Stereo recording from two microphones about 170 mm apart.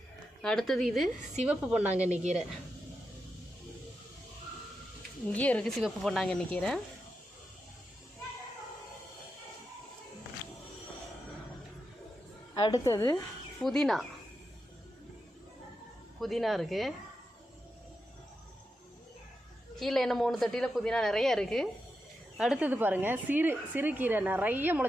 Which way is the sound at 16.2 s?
Centre (ahead or behind).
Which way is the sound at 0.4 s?
Centre (ahead or behind).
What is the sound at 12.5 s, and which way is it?
A woman's voice, 25° left (ahead or behind).